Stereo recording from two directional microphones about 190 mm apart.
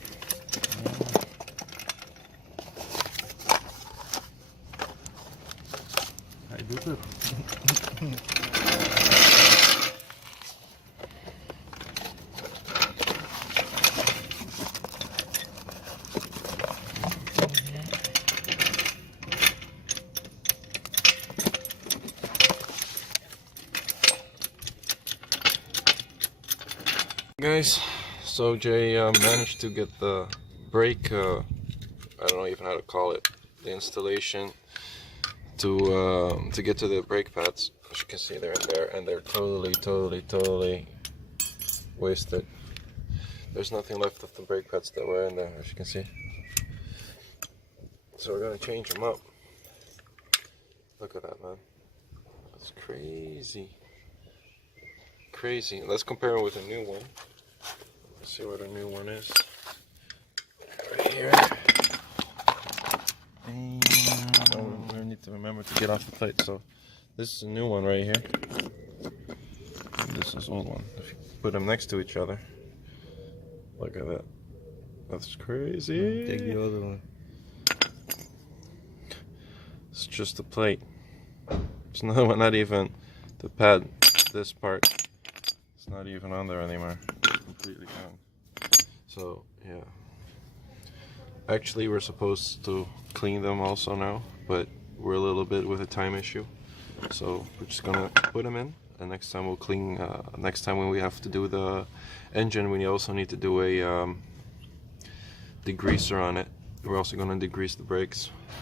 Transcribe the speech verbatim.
Ay, butot. Guys, so Jay uh, managed to get the brake, uh, I don't know even how to call it, the installation to uh, to get to the brake pads. As you can see, they're in there, and they're totally, totally, totally wasted. There's nothing left of the brake pads that were in there, as you can see. So we're gonna change them up. Look at that, man. That's crazy. Crazy. Let's compare it with a new one. Let's see what a new one is. Right here. And oh, I need to remember to get off the plate. So this is a new one right here. And this is old one. If you put them next to each other, look at that. That's crazy. Take the other one. It's just the plate. It's not, not even the pad. This part. It's not even on there anymore. It's completely gone. So yeah. Actually, we're supposed to clean them also now, but we're a little bit with a time issue. So we're just gonna put them in, and next time we'll clean. Uh, next time when we have to do the engine, we also need to do a um, degreaser on it. We're also gonna degrease the brakes.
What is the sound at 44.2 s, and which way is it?
Speech, 15° right (ahead or behind).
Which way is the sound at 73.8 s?
5° left (ahead or behind).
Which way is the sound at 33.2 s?
Centre (ahead or behind).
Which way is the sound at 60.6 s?
55° left (ahead or behind).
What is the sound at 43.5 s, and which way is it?
Speech, centre (ahead or behind).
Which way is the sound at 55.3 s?
5° right (ahead or behind).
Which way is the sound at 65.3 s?
25° left (ahead or behind).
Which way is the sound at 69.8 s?
10° left (ahead or behind).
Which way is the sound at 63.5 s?
20° right (ahead or behind).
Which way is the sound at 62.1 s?
15° left (ahead or behind).